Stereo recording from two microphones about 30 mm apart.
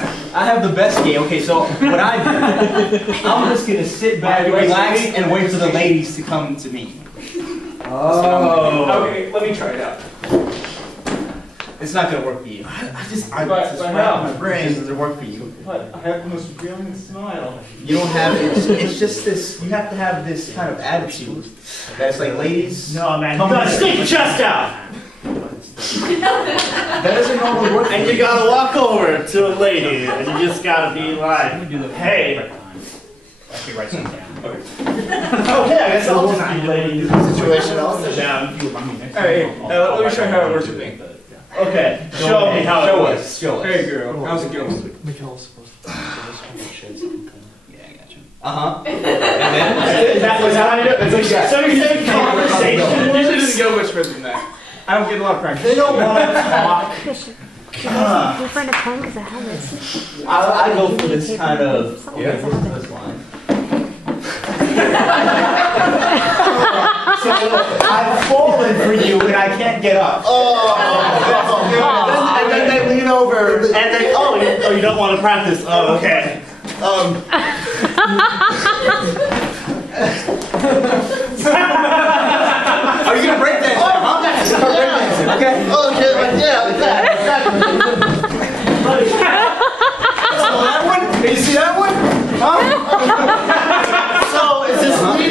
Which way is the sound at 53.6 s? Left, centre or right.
Centre.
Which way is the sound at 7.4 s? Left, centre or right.
Centre.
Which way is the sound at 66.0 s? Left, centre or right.
Left.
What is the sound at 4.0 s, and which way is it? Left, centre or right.
A man's voice, centre.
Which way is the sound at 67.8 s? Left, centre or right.
Left.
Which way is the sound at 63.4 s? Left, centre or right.
Centre.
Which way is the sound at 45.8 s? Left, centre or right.
Centre.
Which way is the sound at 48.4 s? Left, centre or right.
Centre.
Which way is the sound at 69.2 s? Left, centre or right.
Centre.